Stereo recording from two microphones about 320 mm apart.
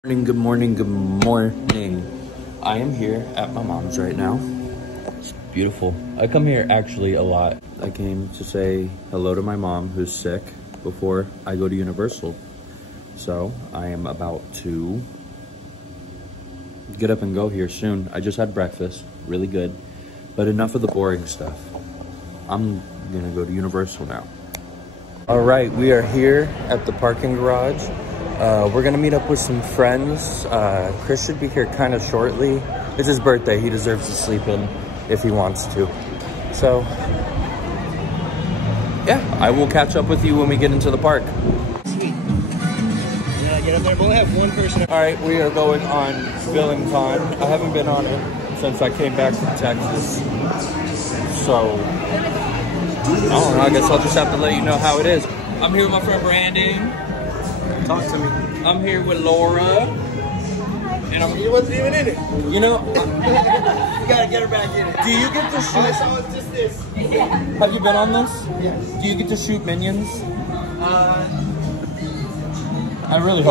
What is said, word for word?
Good morning, good morning. I am here at my mom's right now. It's beautiful. I come here actually a lot. I came to say hello to my mom who's sick before I go to Universal. So I am about to get up and go here soon. I just had breakfast, really good. But enough of the boring stuff. I'm gonna go to Universal now. All right, we are here at the parking garage. Uh, we're gonna meet up with some friends. Uh, Chris should be here kind of shortly. It's his birthday. He deserves to sleep in if he wants to. So, yeah, I will catch up with you when we get into the park. Sweet. Yeah, get up there. We'll have one person. All right, we are going on VillainCon. I haven't been on it since I came back from Texas. So, I don't know. I guess I'll just have to let you know how it is. I'm here with my friend Brandon. Talk to me. I'm here with Laura. And I'm, you wasn't even in it. You know, you gotta get her back in it. Do you get to shoot? Oh, so it's just this. Yeah. Have you been on this? Yes. Do you get to shoot minions? Uh, I really hope.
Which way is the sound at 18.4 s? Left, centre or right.
Centre.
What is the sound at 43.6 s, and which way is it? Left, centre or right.
Speech, right.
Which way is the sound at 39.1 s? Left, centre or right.
Centre.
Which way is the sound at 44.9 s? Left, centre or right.
Centre.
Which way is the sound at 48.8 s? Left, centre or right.
Centre.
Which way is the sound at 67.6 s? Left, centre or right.
Centre.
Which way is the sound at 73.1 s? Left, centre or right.
Centre.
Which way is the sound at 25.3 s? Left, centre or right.
Centre.